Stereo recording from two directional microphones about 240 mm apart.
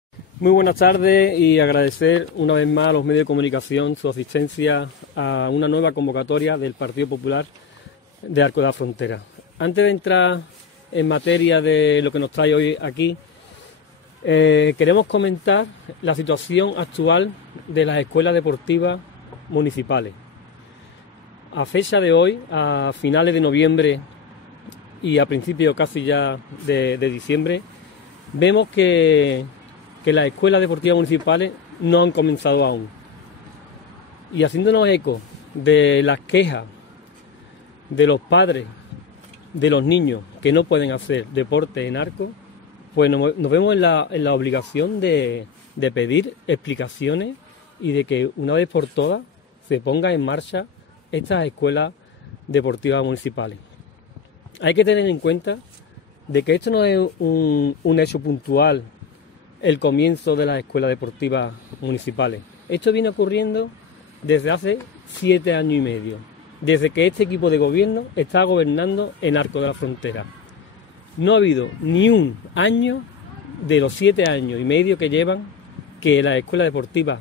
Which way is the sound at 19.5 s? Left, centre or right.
Left.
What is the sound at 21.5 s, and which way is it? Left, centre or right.
Speech, left.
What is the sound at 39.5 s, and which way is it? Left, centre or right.
Speech, left.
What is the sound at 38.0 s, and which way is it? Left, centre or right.
Speech, left.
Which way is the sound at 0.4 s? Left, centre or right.
Left.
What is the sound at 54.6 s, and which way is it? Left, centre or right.
Speech, left.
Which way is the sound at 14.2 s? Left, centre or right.
Left.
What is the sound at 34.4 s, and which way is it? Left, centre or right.
Speech, left.